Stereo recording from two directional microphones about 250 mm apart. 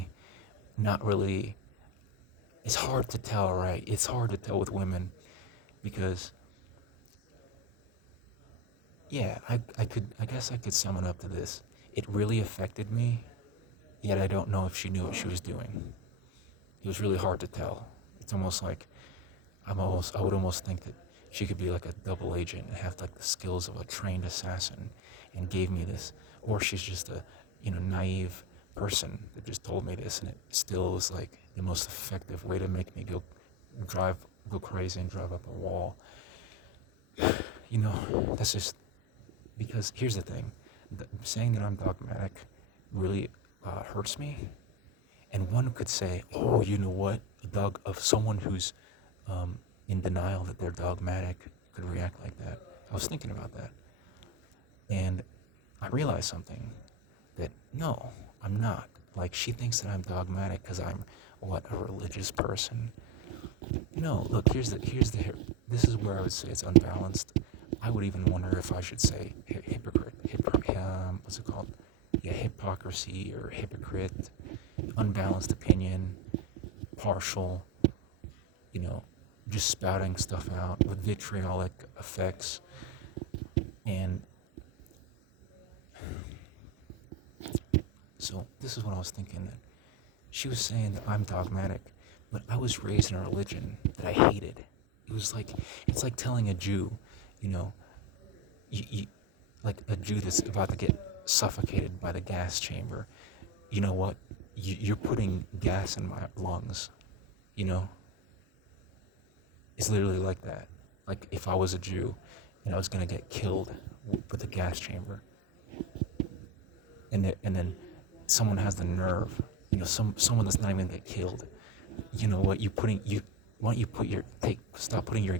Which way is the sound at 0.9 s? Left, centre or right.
Left.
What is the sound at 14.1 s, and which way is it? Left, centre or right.
Speech, left.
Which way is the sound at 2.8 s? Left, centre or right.
Left.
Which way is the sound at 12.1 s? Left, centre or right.
Left.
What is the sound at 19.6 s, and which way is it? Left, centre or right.
Speech, left.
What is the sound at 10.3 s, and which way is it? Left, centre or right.
Speech, left.